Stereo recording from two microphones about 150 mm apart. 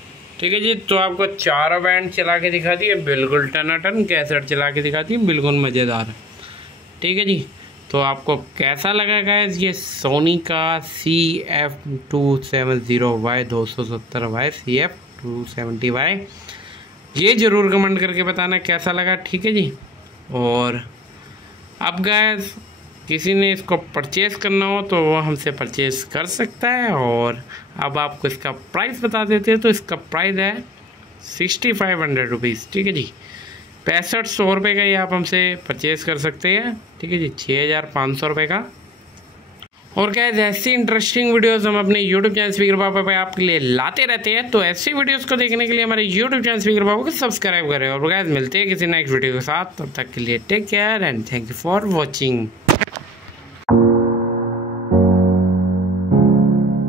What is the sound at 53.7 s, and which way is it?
Music, 5° right (ahead or behind).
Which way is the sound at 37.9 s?
25° right (ahead or behind).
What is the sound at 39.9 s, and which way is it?
Speech, 30° right (ahead or behind).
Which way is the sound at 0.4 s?
40° right (ahead or behind).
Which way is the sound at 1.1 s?
20° right (ahead or behind).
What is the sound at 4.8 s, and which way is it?
A man's voice, 35° right (ahead or behind).